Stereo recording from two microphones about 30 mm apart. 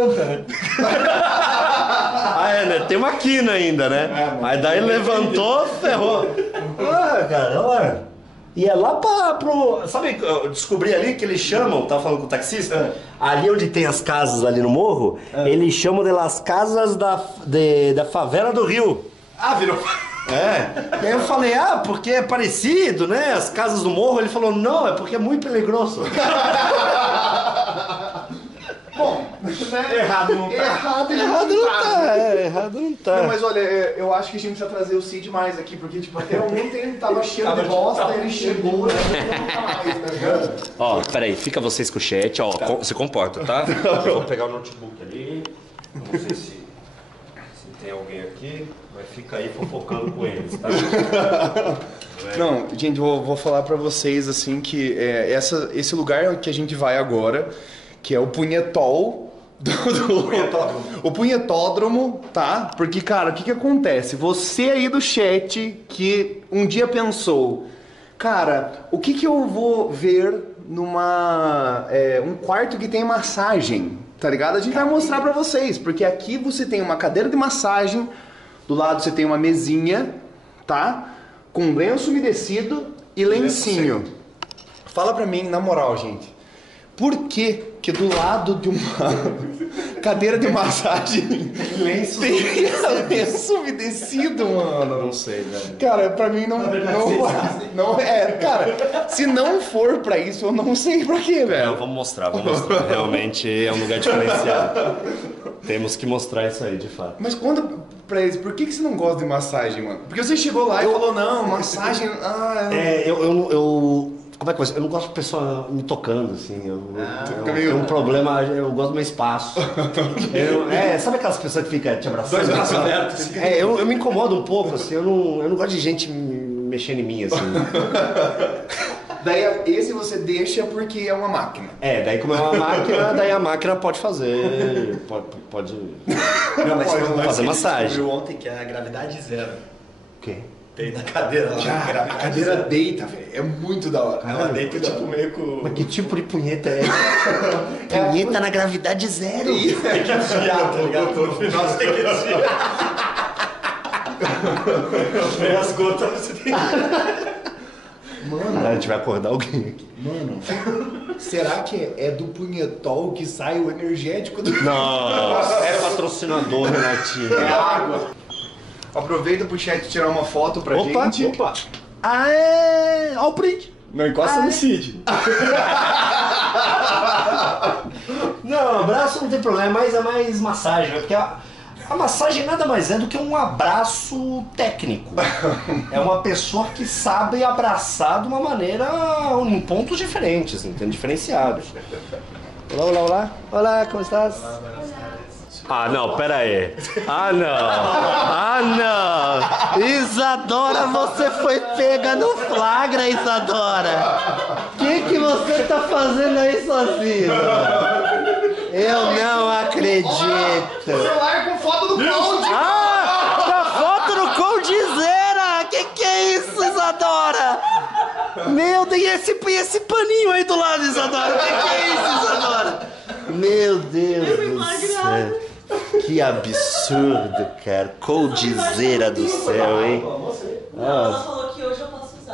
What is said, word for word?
Ah, é, né? Tem uma quina ainda, né? É, mas daí levantou, ferrou. Ah, cara, olha. E é lá pra, pro... Sabe, eu descobri ali que eles chamam, tava falando com o taxista, é. ali onde tem as casas ali no morro, é. eles chamam de las casas da, de, da favela do Rio. Ah, virou... É, e aí eu falei, ah, porque é parecido, né, as casas do morro. Ele falou, não, é porque é muito peligroso. Bom, né? Errado não tá. Errado, errado não tá, é, errado não tá. Não, mas olha, eu acho que a gente precisa trazer o Cid mais aqui, porque tipo, até ontem tava cheio de bosta, ele chegou e não tá mais, né? Ó, peraí, fica vocês com o chat, ó, tá. se comporta, tá? Eu vou pegar o notebook ali, não sei se, se tem alguém aqui, mas fica aí fofocando com eles, tá? Não, gente, vou, vou falar pra vocês, assim, que é, essa, esse lugar que a gente vai agora, que é o punhetol do, do punhetódromo. O punhetódromo, tá? Porque, cara, o que que acontece? Você aí do chat que um dia pensou, cara, o que que eu vou ver numa é, um quarto que tem massagem, tá ligado? A gente vai mostrar pra vocês, porque aqui você tem uma cadeira de massagem, do lado você tem uma mesinha, tá? Com lenço umedecido e lencinho. Fala pra mim, na moral, gente. Por que que do lado de uma cadeira de massagem lenço tem lenço umedecido, mano? Não sei, velho. Cara, pra mim não, não, não é. Cara, se não for pra isso, eu não sei pra quê, velho. Vamos mostrar, vamos mostrar. Realmente é um lugar diferenciado. Temos que mostrar isso aí, de fato. Mas conta pra eles, por que que você não gosta de massagem, mano? Porque você chegou lá eu, e falou, não, massagem... Ah, eu... É, eu... eu, eu... Como é que vai ser? Eu não gosto de pessoa me tocando, assim. Eu, ah, eu, eu tenho um problema, eu gosto do meu espaço. eu, é, sabe aquelas pessoas que ficam te abraçando? Dois braços abertos. É, eu, eu me incomodo um pouco, assim. Eu não, eu não gosto de gente mexendo em mim, assim. Daí esse você deixa porque é uma máquina. É, daí como é uma máquina, daí a máquina pode fazer. Pode. pode não, mas pode fazer massagem. Eu ontem que é a gravidade zero. O quê? Tem na cadeira lá. Cara, a cadeira deita, velho. É muito da hora. Ela deita tipo meio com... Mas que tipo de punheta é essa? Punheta é, na gravidade zero. Isso, tem que desviar, tá ligado? Nossa, tem que desviar. As gotas você tem que... Mano... A gente vai acordar alguém aqui. Mano, será que é do punhetol que sai o energético do... Nossa, é patrocinador, Renatinho. É água. Aproveita pro chat tirar uma foto pra opa, gente. Opa! Ah, é... Olha o print. Não encosta ah, no Cid. Não, abraço não tem problema, mas é mais massagem. Porque a, a massagem nada mais é do que um abraço técnico. É uma pessoa que sabe abraçar de uma maneira em pontos diferentes, entende? Diferenciados. Olá, olá, olá. Olá, como estás? Olá, buenas tardes. Ah, não, pera aí. Ah, não. Ah, não. Isadora, você foi pega no flagra, Isadora. O que que você tá fazendo aí sozinho? Eu não acredito. Celular com foto do Conde. Ah, tá foto do Condizeira. Que que é isso, Isadora? Meu Deus, e esse, esse paninho aí do lado, Isadora? Que que é isso, Isadora? Meu Deus do céu. Que absurdo, cara. Coldzera do céu, hein? Ela falou que hoje eu posso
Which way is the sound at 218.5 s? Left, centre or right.
Centre.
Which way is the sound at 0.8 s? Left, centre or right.
Centre.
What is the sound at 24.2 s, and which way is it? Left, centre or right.
Speech, centre.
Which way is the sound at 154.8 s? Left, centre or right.
Centre.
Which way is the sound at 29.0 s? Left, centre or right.
Centre.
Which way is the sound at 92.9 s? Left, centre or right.
Centre.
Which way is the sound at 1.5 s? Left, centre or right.
Centre.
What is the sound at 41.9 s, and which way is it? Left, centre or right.
Speech, centre.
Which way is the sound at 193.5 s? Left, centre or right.
Centre.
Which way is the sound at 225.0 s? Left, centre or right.
Centre.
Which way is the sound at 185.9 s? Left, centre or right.
Centre.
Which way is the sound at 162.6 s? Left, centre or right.
Centre.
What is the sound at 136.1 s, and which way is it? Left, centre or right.
Speech, centre.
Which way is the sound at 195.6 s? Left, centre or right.
Centre.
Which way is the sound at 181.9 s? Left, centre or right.
Centre.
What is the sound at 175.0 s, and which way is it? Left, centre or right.
Cough, centre.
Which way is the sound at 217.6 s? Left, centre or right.
Centre.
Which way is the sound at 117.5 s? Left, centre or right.
Centre.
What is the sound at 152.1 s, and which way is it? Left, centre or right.
Chuckle, centre.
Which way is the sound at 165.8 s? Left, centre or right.
Centre.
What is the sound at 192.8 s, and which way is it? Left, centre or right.
Speech, left.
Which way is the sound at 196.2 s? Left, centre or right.
Centre.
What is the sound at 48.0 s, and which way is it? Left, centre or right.
A man's voice, centre.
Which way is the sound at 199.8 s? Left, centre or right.
Centre.